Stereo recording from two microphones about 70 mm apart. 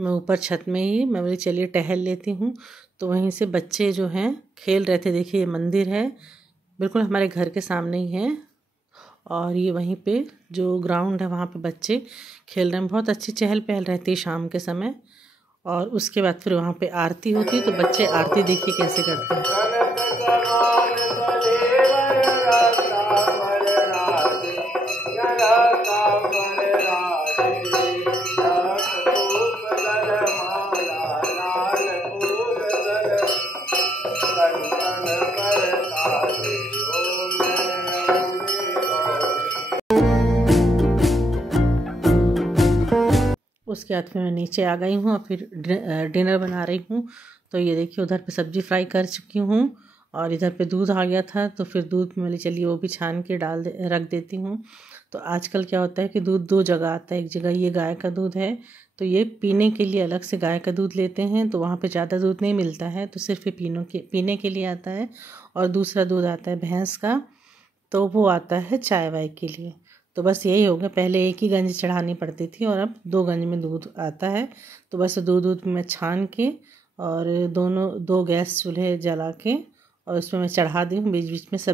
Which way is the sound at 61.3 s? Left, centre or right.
Right.